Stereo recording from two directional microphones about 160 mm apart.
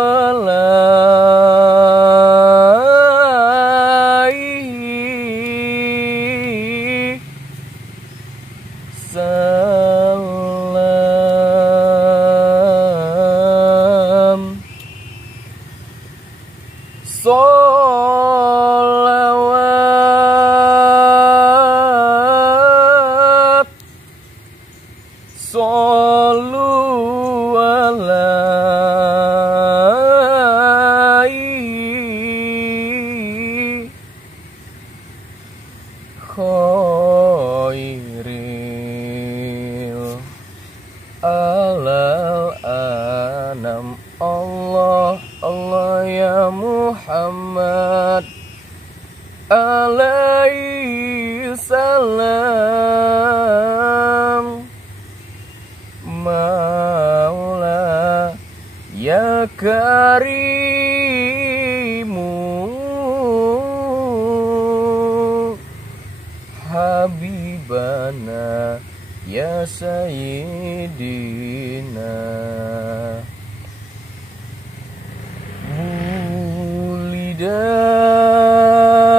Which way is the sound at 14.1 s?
5° right (ahead or behind).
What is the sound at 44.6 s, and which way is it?
Mantra, 20° right (ahead or behind).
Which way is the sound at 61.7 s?
5° right (ahead or behind).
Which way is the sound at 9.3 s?
10° right (ahead or behind).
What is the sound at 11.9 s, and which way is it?
Music, 25° right (ahead or behind).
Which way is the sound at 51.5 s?
25° right (ahead or behind).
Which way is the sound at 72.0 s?
20° right (ahead or behind).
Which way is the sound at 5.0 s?
15° right (ahead or behind).